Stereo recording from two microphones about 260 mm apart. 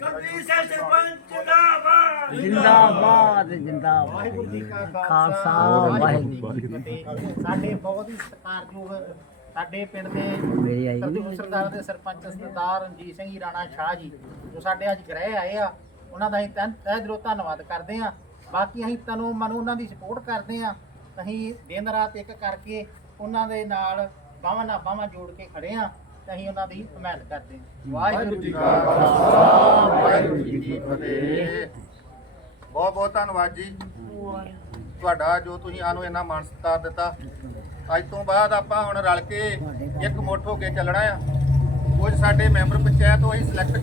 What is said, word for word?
ਜਿੰਦਾਬਾਦ ਜਿੰਦਾਬਾਦ ਜਿੰਦਾਬਾਦ। ਵਾਹਿਗੁਰੂ ਜੀ ਕਾ ਖਾਲਸਾ ਵਾਹਿਗੁਰੂ ਜੀ ਕੀ ਫਤਿਹ। ਸਾਡੇ ਬਹੁਤ ਹੀ ਸਤਿਕਾਰਯੋਗ ਸਾਡੇ ਪਿੰਡ ਦੇ ਤਰਦੂਲ ਸਰਦਾਰ ਦੇ ਸਰਪੰਚ ਸਰਦਾਰ ਰਣਜੀਤ ਸਿੰਘ ਜੀ ਰਾਣਾ ਸ਼ਾਹ ਜੀ ਜੋ ਸਾਡੇ ਅੱਜ ਗ੍ਰਹਿ ਆਏ ਆ, ਉਹਨਾਂ ਦਾ ਅਸੀਂ ਤਹਿ ਦਿਲੋਂ ਧੰਨਵਾਦ ਕਰਦੇ ਹਾਂ। ਬਾਕੀ ਅਸੀਂ ਤਨੋਂ ਮਨੋਂ ਉਹਨਾਂ ਦੀ ਸਪੋਰਟ ਕਰਦੇ ਹਾਂ। ਅਸੀਂ ਦਿਨ ਰਾਤ ਇੱਕ ਕਰਕੇ ਉਹਨਾਂ ਦੇ ਨਾਲ ਬਾਹਾਂ ਨਾਲ ਬਾਹਾਂ ਜੋੜ ਕੇ ਖੜੇ ਹਾਂ ਤੇ ਅਸੀਂ ਉਹਨਾਂ ਦੀ ਹਮਾਇਤ ਕਰਦੇ ਹਾਂ। ਵਾਹਿਗੁਰੂ ਜੀ ਕਾ ਖਾਲਸਾ ਵਾਹਿਗੁਰੂ ਜੀ ਕੀ ਫਤਿਹ। ਬਹੁਤ ਬਹੁਤ ਧੰਨਵਾਦ ਜੀ ਤੁਹਾਡਾ ਜੋ ਤੁਸੀਂ ਸਾਨੂੰ ਇੰਨਾ ਮਾਣ ਸਤਿਕਾਰ ਦਿੱਤਾ। ਅੱਜ ਤੋਂ ਬਾਅਦ ਆਪਾਂ ਹੁਣ ਰਲ ਕੇ ਇੱਕ ਮੁੱਠ ਹੋ ਕੇ ਚੱਲਣਾ ਆ। ਕੁਝ ਸਾਡੇ ਮੈਂਬਰ ਪੰਚਾਇਤ ਤੋਂ ਅਸੀਂ ਸਿਲੈਕਟ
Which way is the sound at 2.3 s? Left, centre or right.
Left.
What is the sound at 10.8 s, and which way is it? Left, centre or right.
A man's voice, centre.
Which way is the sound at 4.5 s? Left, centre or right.
Left.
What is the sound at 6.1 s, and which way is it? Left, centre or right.
A man's voice, centre.